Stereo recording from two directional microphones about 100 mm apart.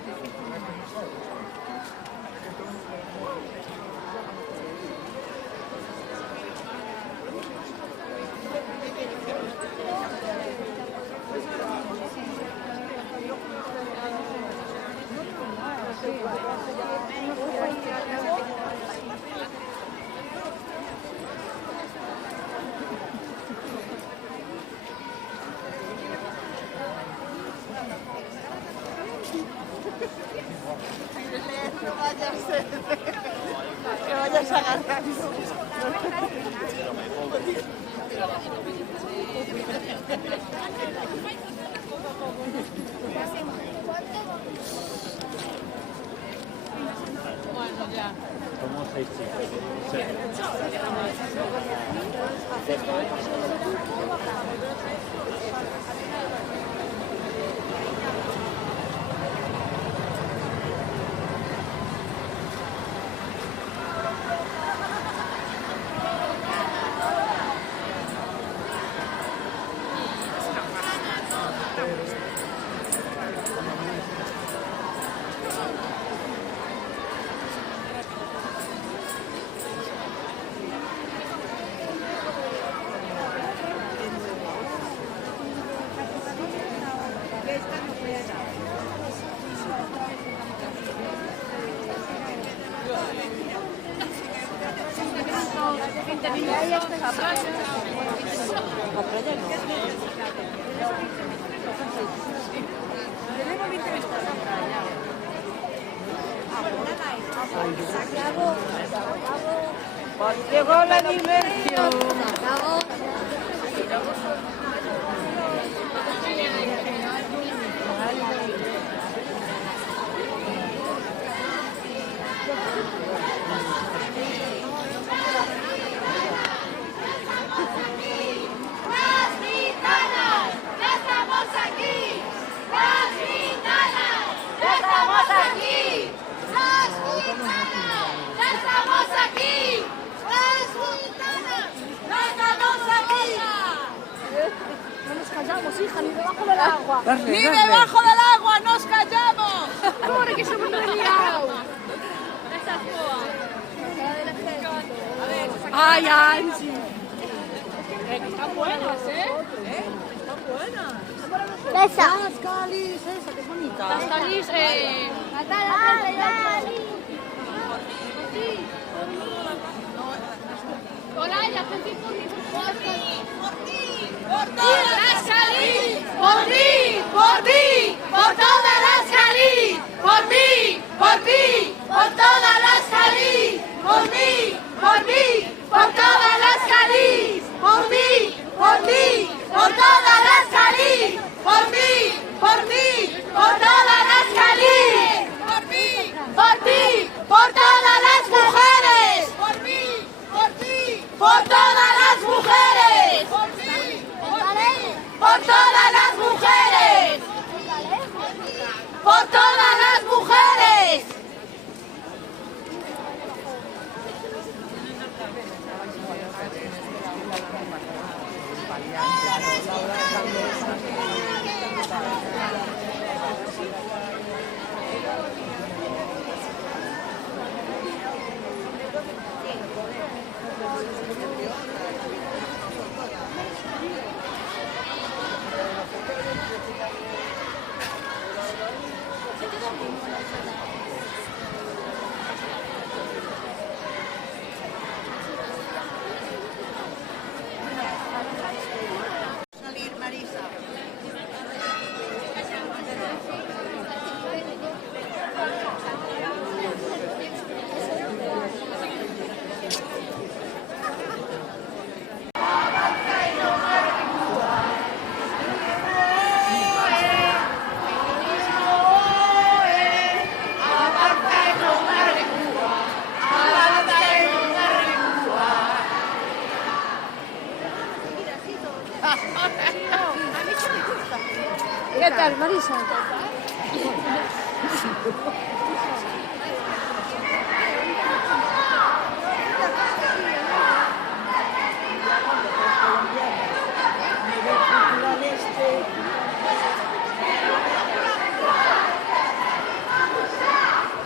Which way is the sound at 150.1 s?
Centre (ahead or behind).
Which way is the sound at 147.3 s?
10° left (ahead or behind).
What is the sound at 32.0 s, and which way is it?
Speech, 25° right (ahead or behind).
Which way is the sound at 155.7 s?
Centre (ahead or behind).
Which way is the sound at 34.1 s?
25° right (ahead or behind).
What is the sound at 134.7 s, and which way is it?
Chatter, 5° left (ahead or behind).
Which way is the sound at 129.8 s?
10° right (ahead or behind).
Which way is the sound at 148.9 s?
15° left (ahead or behind).